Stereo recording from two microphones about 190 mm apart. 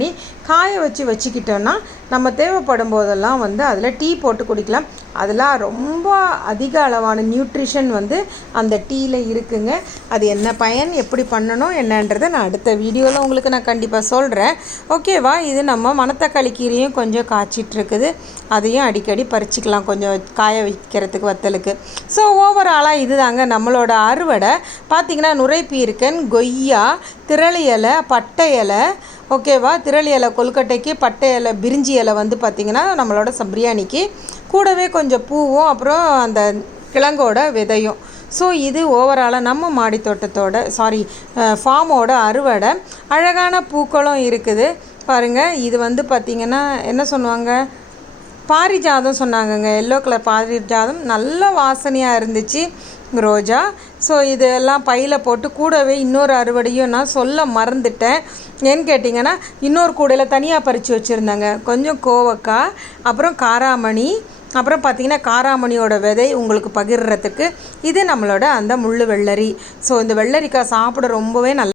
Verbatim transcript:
காய வச்சு வச்சுக்கிட்டோன்னா நம்ம தேவைப்படும் போதெல்லாம் வந்து அதில் டீ போட்டு குடிக்கலாம். அதெல்லாம் ரொம்ப அதிக அளவான நியூட்ரிஷன் வந்து அந்த டீயில் இருக்குங்க. அது என்ன பயன், எப்படி பண்ணணும் என்னன்றதை நான் அடுத்த வீடியோவில் உங்களுக்கு நான் கண்டிப்பாக சொல்கிறேன். ஓகேவா? இது நம்ம மணத்தக்காளி கீரையும் கொஞ்சம் காய்ச்சிட்ருக்குது, அதையும் அடிக்கடி பறிச்சிக்கலாம் கொஞ்சம் காய வைக்கிறதுக்கு வத்தலுக்கு. ஸோ ஓவராலாக இது தாங்க நம்மளோட அறுவடை. பார்த்திங்கன்னா நுரைப்பீர்க்கன், கொய்யா, திரளி இலை, பட்டை இலை, ஓகேவா, திரளி இலை கொழுக்கட்டைக்கு, பட்டை இலை பிரிஞ்சி இலை வந்து பார்த்திங்கன்னா நம்மளோட பிரியாணிக்கு, கூடவே கொஞ்சம் பூவும் அப்புறம் அந்த கிழங்கோட விதையும். ஸோ இது ஓவராலாக நம்ம மாடி தோட்டத்தோட சாரி ஃபார்மோட அறுவடை. அழகான பூக்களும் இருக்குது பாருங்கள். இது வந்து பார்த்திங்கன்னா என்ன சொல்லுவாங்க, பாரிஜாதம் சொன்னாங்கங்க, எல்லோ கலர் பாரிஜாதம், நல்ல வாசனையாக இருந்துச்சு ரோஜா. ஸோ இதெல்லாம் பையில் போட்டு கூடவே இன்னொரு அறுவடையும் நான் சொல்ல மறந்துட்டேன். ஏன்னு கேட்டிங்கன்னா இன்னொரு கூடையில் தனியாக பறித்து வச்சுருந்தாங்க. கொஞ்சம் கோவக்காய், அப்புறம் காராமணி, அப்புறம் பார்த்திங்கன்னா காராமணியோட விதை உங்களுக்கு பகிர்றதுக்கு. இது நம்மளோட அந்த முள்ளு வெள்ளரி. ஸோ இந்த வெள்ளரிக்காய் சாப்பிட ரொம்பவே நல்ல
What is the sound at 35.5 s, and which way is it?
Speech, 10° right (ahead or behind).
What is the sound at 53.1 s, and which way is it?
Speech, 5° right (ahead or behind).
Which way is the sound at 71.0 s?
5° right (ahead or behind).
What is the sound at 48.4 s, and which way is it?
Speech, 5° right (ahead or behind).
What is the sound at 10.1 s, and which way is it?
A woman's voice, 20° left (ahead or behind).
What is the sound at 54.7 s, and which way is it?
Speech, 5° right (ahead or behind).